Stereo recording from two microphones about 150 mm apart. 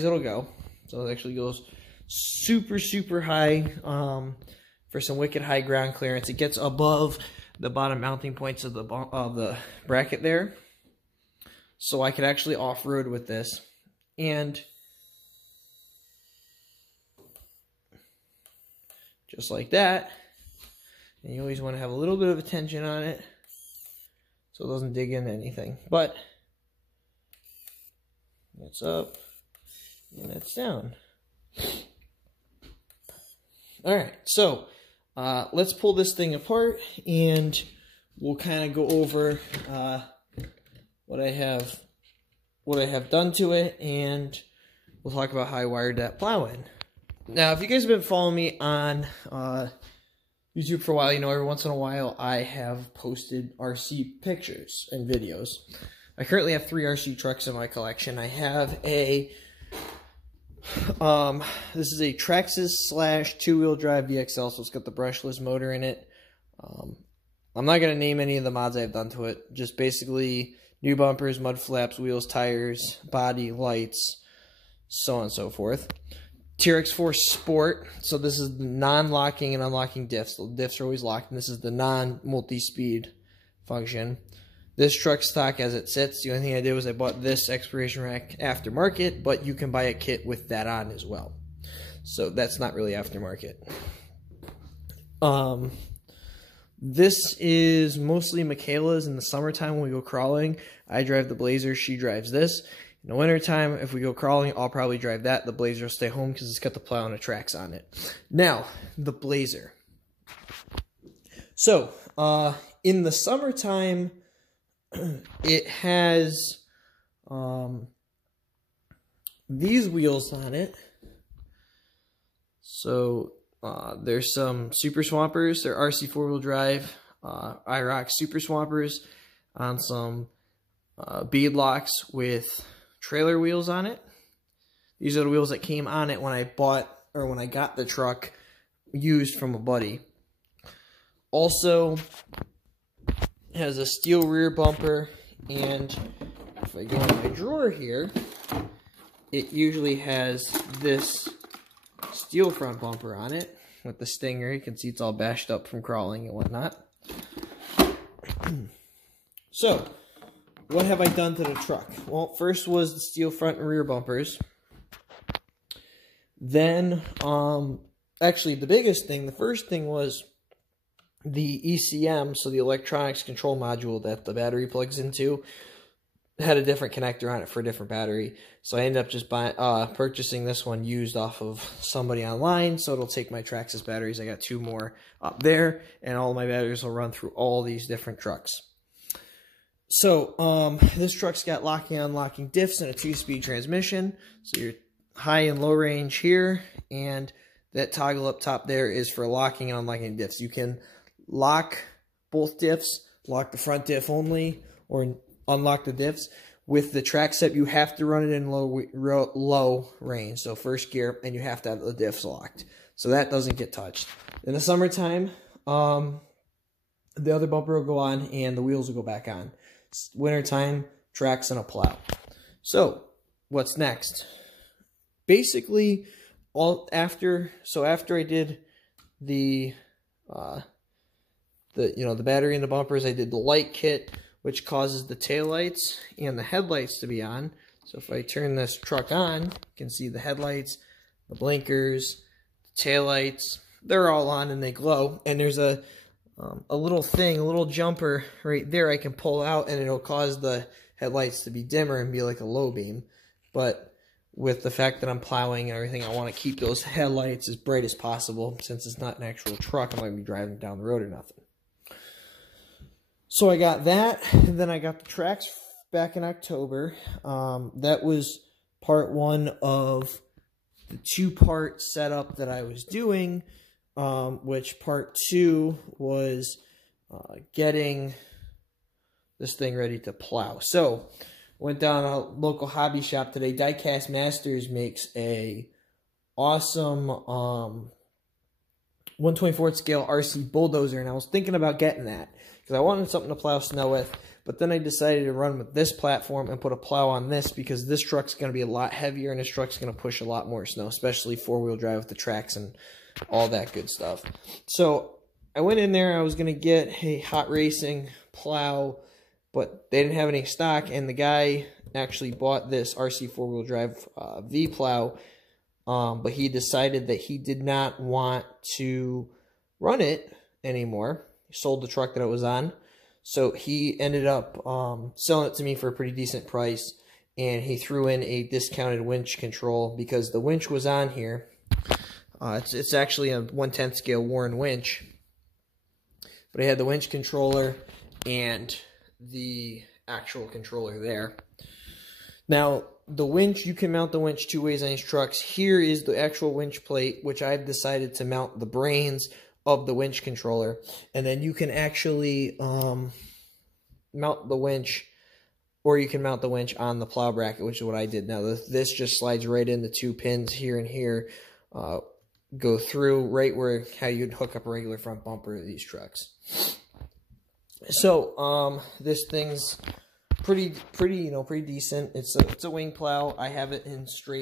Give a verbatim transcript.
it'll go. So it actually goes super, super high um, for some wicked high ground clearance. It gets above the bottom mounting points of the of the bracket there. So I could actually off-road with this. And just like that. And you always want to have a little bit of a tension on it so it doesn't dig into anything. But that's up and that's down. Alright, so uh, let's pull this thing apart and we'll kind of go over uh, what I have what I have done to it, and we'll talk about how I wired that plow in. Now, if you guys have been following me on uh, YouTube for a while, you know every once in a while I have posted R C pictures and videos. I currently have three R C trucks in my collection. I have a, um, this is a Traxxas slash two-wheel drive V X L, so it's got the brushless motor in it. Um, I'm not going to name any of the mods I've done to it. Just basically new bumpers, mud flaps, wheels, tires, body, lights, so on and so forth. T R X four Sport, so this is the non-locking and unlocking diffs. The diffs are always locked, and this is the non-multi-speed function. This truck stock as it sits. The only thing I did was I bought this expiration rack aftermarket, but you can buy a kit with that on as well. So that's not really aftermarket. Um, this is mostly Michaela's in the summertime when we go crawling. I drive the Blazer, she drives this. In the wintertime, if we go crawling, I'll probably drive that. The Blazer will stay home because it's got the plow and the tracks on it. Now, the Blazer. So, uh, in the summertime, it has um, these wheels on it. So, uh, there's some Super Swampers. They're R C four-wheel drive uh, I ROC Super Swampers on some uh, beadlocks with trailer wheels on it. These are the wheels that came on it when I bought, or when I got the truck used from a buddy. Also has a steel rear bumper, and if I go in my drawer here, it usually has this steel front bumper on it with the Stinger. You can see it's all bashed up from crawling and whatnot. So, what have I done to the truck? Well, first was the steel front and rear bumpers. Then, um, actually the biggest thing, the first thing was the E C M, so the electronics control module that the battery plugs into, had a different connector on it for a different battery. So I ended up just buying, uh, purchasing this one used off of somebody online, so it'll take my Traxxas batteries. I got two more up there, and all my batteries will run through all these different trucks. So um, this truck's got locking and unlocking diffs and a two-speed transmission. So your high and low range here, and that toggle up top there is for locking and unlocking diffs. You can lock both diffs, lock the front diff only, or unlock the diffs. With the track step, you have to run it in low low range, so first gear, and you have to have the diffs locked. So that doesn't get touched. In the summertime, um, the other bumper will go on and the wheels will go back on. Wintertime, tracks and a plow. So, what's next? Basically, all after so after I did the uh, the you know the battery and the bumpers, I did the light kit, which causes the taillights and the headlights to be on. So if I turn this truck on, you can see the headlights, the blinkers, the taillights, they're all on and they glow. And there's a um, a little thing, a little jumper right there I can pull out, and it'll cause the headlights to be dimmer and be like a low beam. But with the fact that I'm plowing and everything, I want to keep those headlights as bright as possible. Since it's not an actual truck, I'm not going to be driving down the road or nothing. So I got that, and then I got the tracks back in October. Um, that was part one of the two-part setup that I was doing, um, which part two was uh, getting this thing ready to plow. So went down to a local hobby shop today. Diecast Masters makes a awesome um, one twenty-fourth scale R C bulldozer, and I was thinking about getting that because I wanted something to plow snow with, but then I decided to run with this platform and put a plow on this because this truck's going to be a lot heavier and this truck's going to push a lot more snow, especially four-wheel drive with the tracks and all that good stuff. So I went in there, I was going to get a Hot Racing plow, but they didn't have any stock, and the guy actually bought this R C four-wheel drive uh, V plow, um, but he decided that he did not want to run it anymore. He sold the truck that it was on, so he ended up um, selling it to me for a pretty decent price, and he threw in a discounted winch control because the winch was on here. Uh, it's, it's actually a one tenth scale Warren winch, but I had the winch controller and the actual controller there. Now, the winch, you can mount the winch two ways on these trucks. Here is the actual winch plate, which I've decided to mount the brains of the winch controller, and then you can actually um, mount the winch, or you can mount the winch on the plow bracket, which is what I did. Now, this just slides right in. The two pins here and here uh, go through right where how you'd hook up a regular front bumper to these trucks. So um, this thing's pretty, pretty, you know, pretty decent. It's a, it's a wing plow. I have it in straight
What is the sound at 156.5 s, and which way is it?
Speech, 20° right (ahead or behind).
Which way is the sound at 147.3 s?
10° right (ahead or behind).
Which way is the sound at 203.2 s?
45° left (ahead or behind).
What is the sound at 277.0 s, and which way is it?
Speech, 40° left (ahead or behind).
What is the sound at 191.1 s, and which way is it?
Speech, 15° left (ahead or behind).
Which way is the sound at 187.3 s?
10° left (ahead or behind).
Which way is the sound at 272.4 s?
30° left (ahead or behind).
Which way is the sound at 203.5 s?
75° left (ahead or behind).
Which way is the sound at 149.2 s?
15° right (ahead or behind).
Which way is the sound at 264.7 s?
10° left (ahead or behind).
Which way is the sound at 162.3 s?
25° left (ahead or behind).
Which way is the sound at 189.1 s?
90° left.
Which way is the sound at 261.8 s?
20° left (ahead or behind).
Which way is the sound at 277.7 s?
15° left (ahead or behind).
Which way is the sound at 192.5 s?
80° left.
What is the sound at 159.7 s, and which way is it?
Speech, 45° left (ahead or behind).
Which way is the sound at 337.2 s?
40° left (ahead or behind).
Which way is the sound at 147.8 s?
35° right (ahead or behind).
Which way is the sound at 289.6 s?
25° left (ahead or behind).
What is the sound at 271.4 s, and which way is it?
Speech, 15° left (ahead or behind).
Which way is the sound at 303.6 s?
10° right (ahead or behind).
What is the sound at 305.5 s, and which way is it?
Speech, 5° right (ahead or behind).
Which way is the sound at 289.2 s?
40° left (ahead or behind).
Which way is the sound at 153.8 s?
Centre (ahead or behind).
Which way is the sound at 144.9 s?
30° right (ahead or behind).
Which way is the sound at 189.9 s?
85° left.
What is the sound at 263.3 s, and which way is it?
Speech, 35° left (ahead or behind).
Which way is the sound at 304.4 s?
5° right (ahead or behind).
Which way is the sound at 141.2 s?
15° left (ahead or behind).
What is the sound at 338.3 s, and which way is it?
Speech, 5° left (ahead or behind).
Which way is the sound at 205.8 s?
35° left (ahead or behind).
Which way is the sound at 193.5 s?
15° left (ahead or behind).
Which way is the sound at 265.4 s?
25° left (ahead or behind).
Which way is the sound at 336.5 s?
20° left (ahead or behind).